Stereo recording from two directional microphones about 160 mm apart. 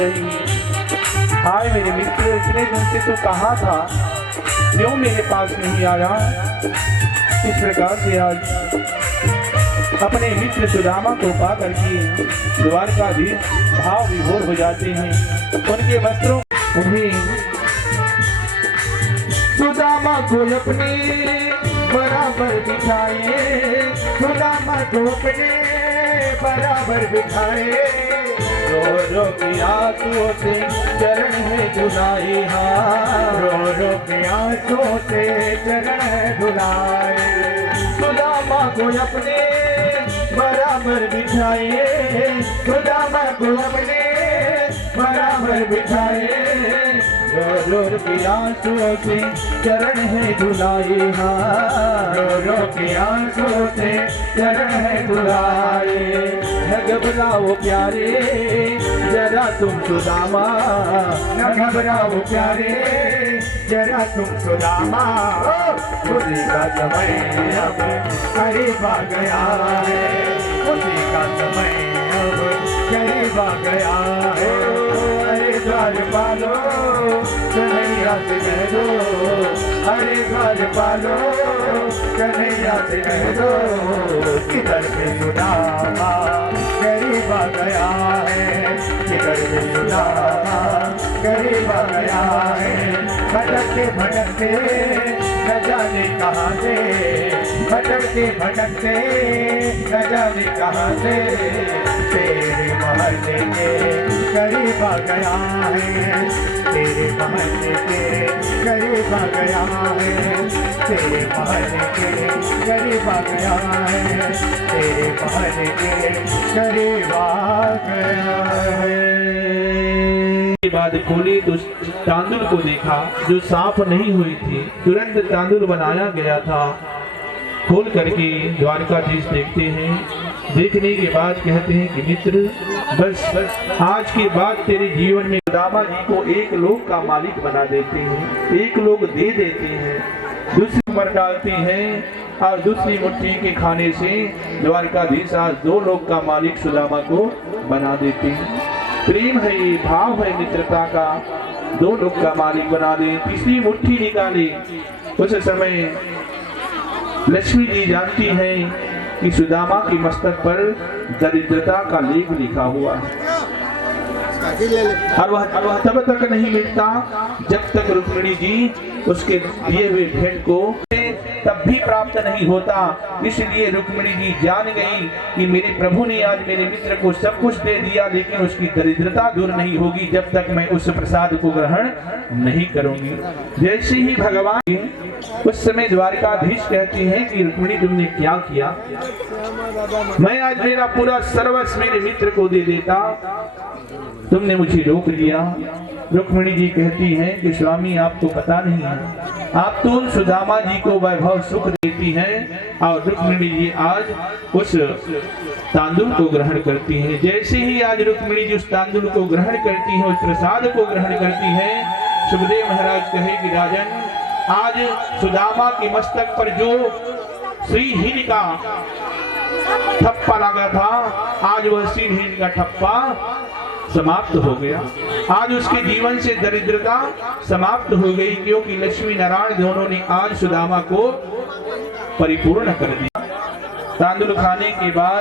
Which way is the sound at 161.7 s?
30° left (ahead or behind).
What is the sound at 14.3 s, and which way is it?
Speech, 20° left (ahead or behind).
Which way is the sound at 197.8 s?
30° left (ahead or behind).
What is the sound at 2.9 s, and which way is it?
Speech, 10° left (ahead or behind).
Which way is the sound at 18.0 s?
30° left (ahead or behind).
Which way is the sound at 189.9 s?
35° left (ahead or behind).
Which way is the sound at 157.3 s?
30° left (ahead or behind).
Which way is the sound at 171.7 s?
30° left (ahead or behind).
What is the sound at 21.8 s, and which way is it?
Music, 25° left (ahead or behind).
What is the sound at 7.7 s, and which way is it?
Speech, 30° left (ahead or behind).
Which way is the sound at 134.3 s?
30° left (ahead or behind).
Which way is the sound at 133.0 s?
25° left (ahead or behind).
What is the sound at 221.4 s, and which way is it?
A man's voice, 25° left (ahead or behind).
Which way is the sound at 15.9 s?
10° left (ahead or behind).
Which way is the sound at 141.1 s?
25° left (ahead or behind).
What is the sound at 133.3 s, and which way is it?
Speech, 10° left (ahead or behind).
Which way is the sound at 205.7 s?
25° left (ahead or behind).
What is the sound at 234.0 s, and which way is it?
A man's voice, 30° left (ahead or behind).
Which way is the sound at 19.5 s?
30° left (ahead or behind).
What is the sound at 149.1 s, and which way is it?
A man's voice, 30° left (ahead or behind).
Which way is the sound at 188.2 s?
30° left (ahead or behind).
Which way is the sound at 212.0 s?
15° left (ahead or behind).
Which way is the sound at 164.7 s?
40° left (ahead or behind).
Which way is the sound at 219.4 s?
25° left (ahead or behind).